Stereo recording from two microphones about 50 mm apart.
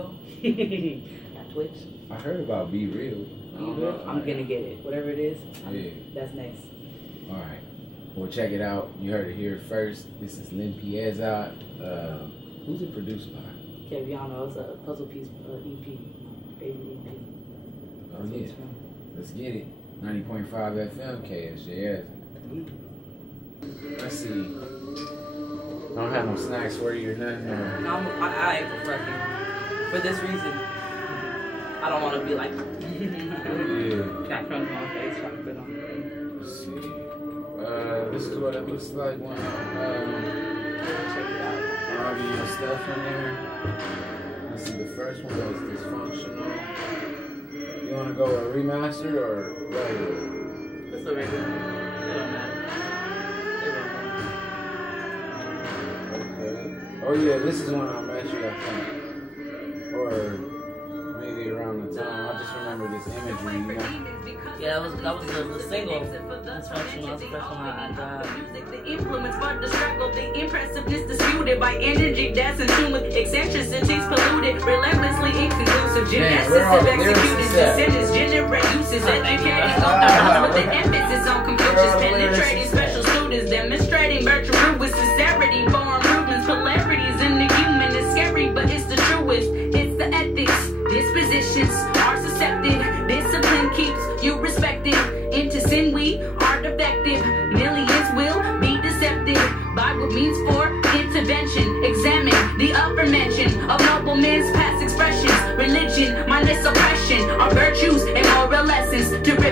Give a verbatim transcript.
Not Twitch. I heard about Be Real. Be Real? I'm gonna get it. Whatever it is. Yeah. That's nice. All right. Well, check it out. You heard it here first. This is Limpieza. Uh, who's it produced by? Keviano. It's a puzzle piece uh, E P. Baby E P. Oh, yeah. Let's get it. ninety point five F M K S J S. Let's see. I don't have no snacks for you or nothing. Or... No, I'm, I, I ain't for fucking. For this reason. I don't want to be like. Yeah. Got crumbs on my face. Trying to put on my face. Let's see. Uh, this is what it looks like when um, check it out. All the stuff in there. Let's see, the first one is Dysfunctional. You want to go with remastered or regular? It's a regular. It don't matter. It don't matter. Okay. Oh yeah, this is when I met you, I think. Or maybe around the time. I just remember this imagery, you know? Yeah, that was that was the, the single. Dysfunctional. That was the first one I got. The influence for the struggle, the impressiveness disputed by energy that's in tune with eccentricities polluted, relentlessly inconclusive, genesis of executed descendants, generate uses, educating on with the emphasis on Confucius, penetrating special students, demonstrating virtue with sincerity for improvements, polarities in the human is scary, but it's the truest. It's the ethics, dispositions are suscepted, discipline keeps you respected. Into sin we are defective. Millions will be deceptive by what means for intervention. Examine the aforementioned of noble men's past expressions. Religion, mindless oppression, our virtues and moral lessons to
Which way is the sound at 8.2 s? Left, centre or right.
Centre.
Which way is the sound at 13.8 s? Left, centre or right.
Centre.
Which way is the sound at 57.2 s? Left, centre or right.
Left.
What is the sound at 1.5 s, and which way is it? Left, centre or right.
A man's voice, centre.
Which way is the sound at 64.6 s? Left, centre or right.
Centre.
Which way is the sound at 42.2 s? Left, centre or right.
Left.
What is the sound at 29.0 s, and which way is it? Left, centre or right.
Speech, centre.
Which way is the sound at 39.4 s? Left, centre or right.
Centre.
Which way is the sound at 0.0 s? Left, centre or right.
Centre.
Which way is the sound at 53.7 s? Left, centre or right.
Left.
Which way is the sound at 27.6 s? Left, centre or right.
Centre.